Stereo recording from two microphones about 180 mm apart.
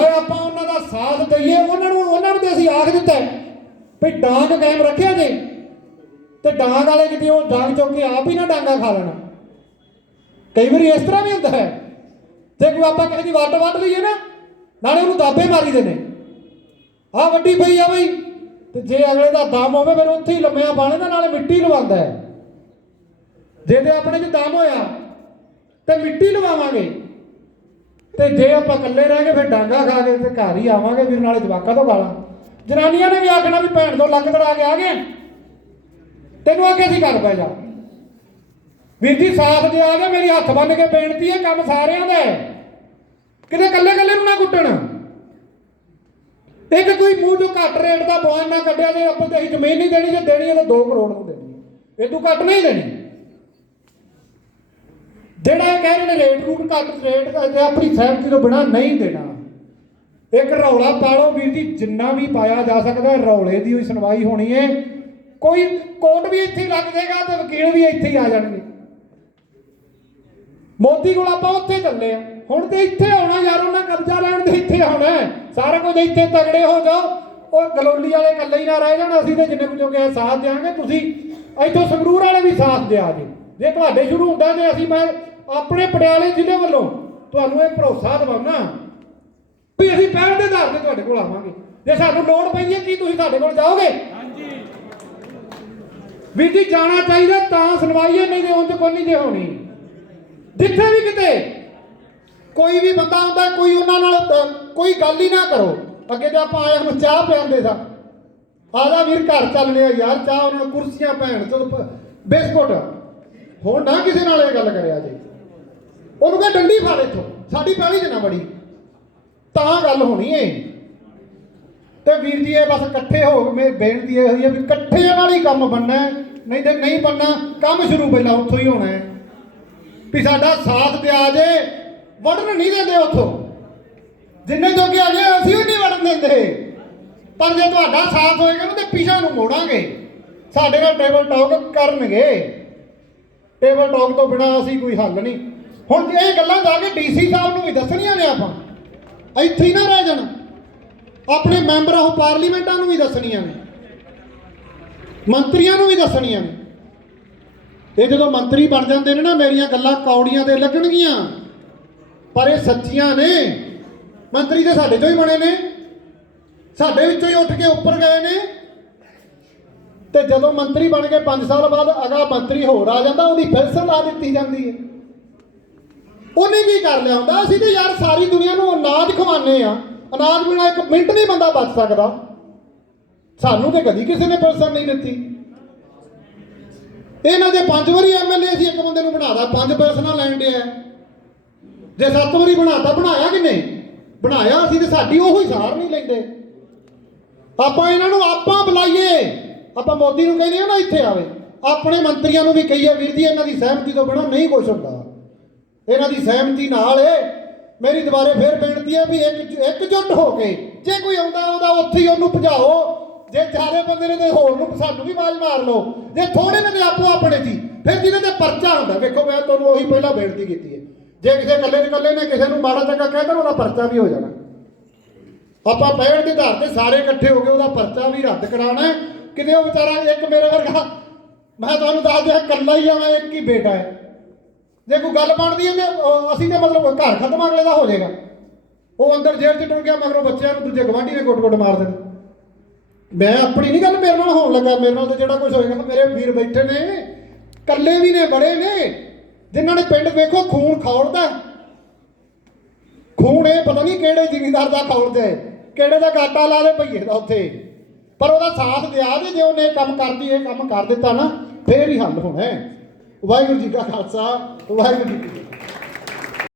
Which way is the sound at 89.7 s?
65° left (ahead or behind).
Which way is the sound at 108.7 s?
40° left (ahead or behind).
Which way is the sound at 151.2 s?
45° left (ahead or behind).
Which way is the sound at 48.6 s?
40° left (ahead or behind).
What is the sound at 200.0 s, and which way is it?
A man's voice, 35° left (ahead or behind).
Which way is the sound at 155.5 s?
50° left (ahead or behind).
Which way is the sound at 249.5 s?
40° left (ahead or behind).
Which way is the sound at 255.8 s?
50° left (ahead or behind).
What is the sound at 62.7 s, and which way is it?
A woman's voice, 35° left (ahead or behind).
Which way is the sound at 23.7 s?
60° left (ahead or behind).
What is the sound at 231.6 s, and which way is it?
Speech, 35° left (ahead or behind).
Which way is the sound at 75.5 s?
40° left (ahead or behind).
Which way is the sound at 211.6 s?
35° left (ahead or behind).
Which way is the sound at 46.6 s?
65° left (ahead or behind).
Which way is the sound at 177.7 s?
45° left (ahead or behind).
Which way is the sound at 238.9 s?
65° left (ahead or behind).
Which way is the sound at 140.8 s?
45° left (ahead or behind).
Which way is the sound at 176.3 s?
55° left (ahead or behind).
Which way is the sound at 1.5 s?
50° left (ahead or behind).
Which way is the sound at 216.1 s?
60° left (ahead or behind).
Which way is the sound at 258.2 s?
35° left (ahead or behind).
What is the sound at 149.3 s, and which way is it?
Speech, 45° left (ahead or behind).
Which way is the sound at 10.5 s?
40° left (ahead or behind).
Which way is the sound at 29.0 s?
60° left (ahead or behind).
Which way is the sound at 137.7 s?
70° left (ahead or behind).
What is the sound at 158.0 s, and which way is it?
A man's voice, 40° left (ahead or behind).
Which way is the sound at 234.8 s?
40° left (ahead or behind).